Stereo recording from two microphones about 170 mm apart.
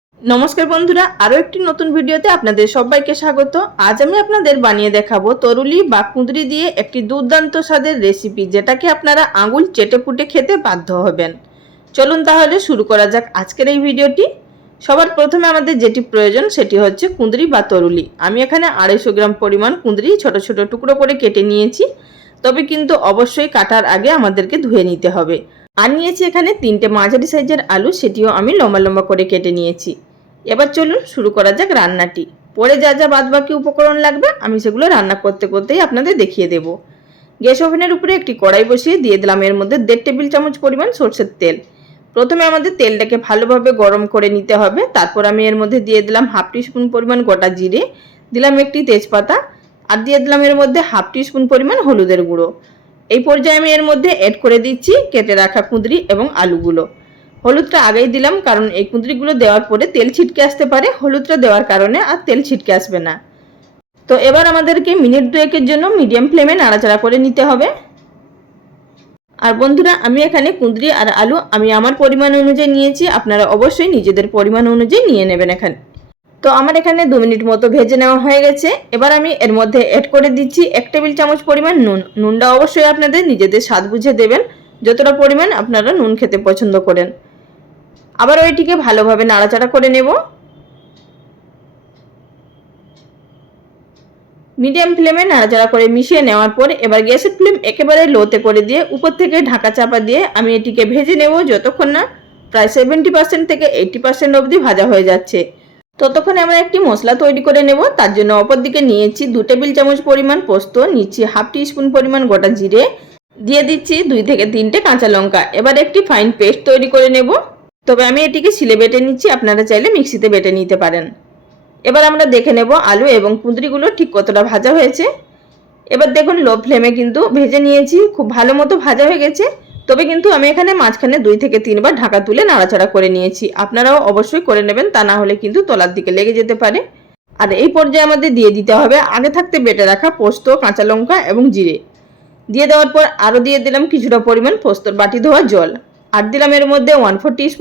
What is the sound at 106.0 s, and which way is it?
Speech, 25° right (ahead or behind).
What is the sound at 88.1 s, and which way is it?
A woman's voice, 20° right (ahead or behind).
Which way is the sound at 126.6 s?
20° right (ahead or behind).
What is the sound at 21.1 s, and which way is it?
A woman's voice, 25° right (ahead or behind).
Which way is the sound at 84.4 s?
25° right (ahead or behind).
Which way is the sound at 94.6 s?
25° right (ahead or behind).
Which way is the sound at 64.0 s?
25° right (ahead or behind).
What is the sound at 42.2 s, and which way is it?
A woman's voice, 20° right (ahead or behind).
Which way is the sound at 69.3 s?
30° right (ahead or behind).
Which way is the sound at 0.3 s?
35° right (ahead or behind).